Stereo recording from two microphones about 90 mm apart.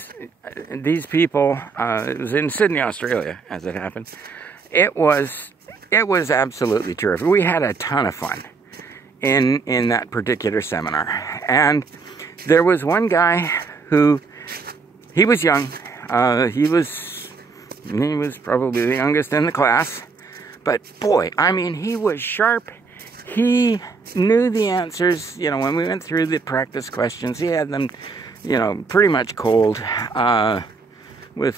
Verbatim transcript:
these people, uh, it was in Sydney, Australia, as it happened. It was, it was absolutely terrific. We had a ton of fun in, in that particular seminar. And there was one guy who, he was young. Uh, he was, he was probably the youngest in the class. But boy, I mean, he was sharp. He knew the answers. You know, when we went through the practice questions, he had them, you know, pretty much cold, uh, with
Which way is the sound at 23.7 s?
50° left (ahead or behind).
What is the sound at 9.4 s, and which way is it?
Speech, 45° left (ahead or behind).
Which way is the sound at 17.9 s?
35° left (ahead or behind).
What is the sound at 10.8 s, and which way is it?
Speech, 45° left (ahead or behind).